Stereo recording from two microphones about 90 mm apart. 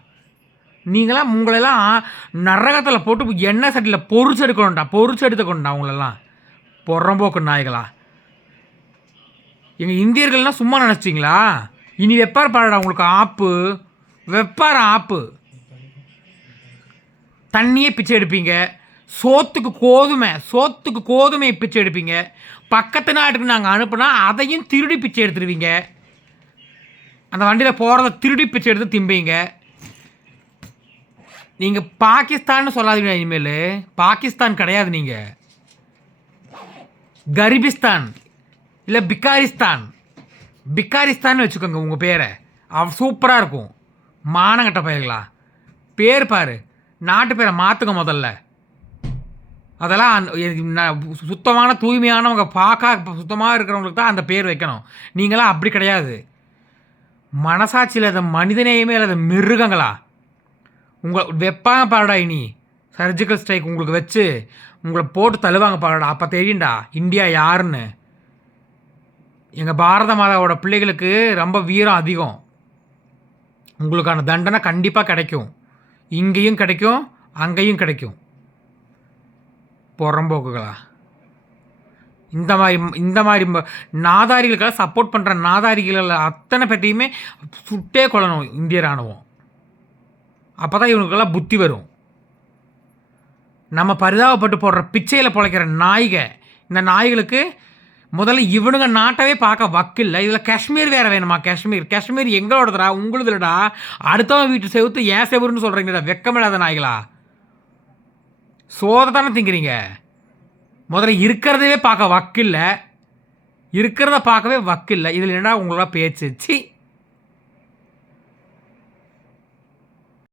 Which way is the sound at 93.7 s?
20° left (ahead or behind).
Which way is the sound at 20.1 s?
20° left (ahead or behind).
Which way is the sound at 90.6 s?
15° left (ahead or behind).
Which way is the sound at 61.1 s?
15° left (ahead or behind).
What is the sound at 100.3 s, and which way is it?
Speech, 20° left (ahead or behind).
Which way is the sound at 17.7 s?
20° left (ahead or behind).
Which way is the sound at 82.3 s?
20° left (ahead or behind).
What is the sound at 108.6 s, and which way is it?
A man's voice, 20° left (ahead or behind).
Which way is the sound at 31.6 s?
15° left (ahead or behind).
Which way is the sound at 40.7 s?
20° left (ahead or behind).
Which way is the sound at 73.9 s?
15° left (ahead or behind).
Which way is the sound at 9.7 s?
15° left (ahead or behind).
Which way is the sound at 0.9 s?
30° left (ahead or behind).